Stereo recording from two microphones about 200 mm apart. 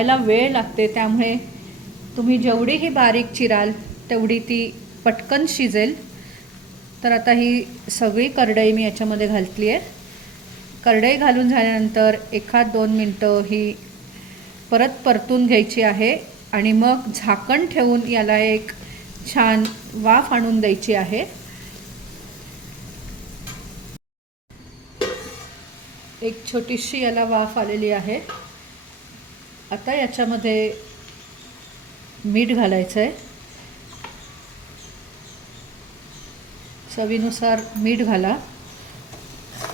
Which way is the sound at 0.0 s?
30° right (ahead or behind).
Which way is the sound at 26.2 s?
25° right (ahead or behind).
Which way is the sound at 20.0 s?
45° right (ahead or behind).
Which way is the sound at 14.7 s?
45° right (ahead or behind).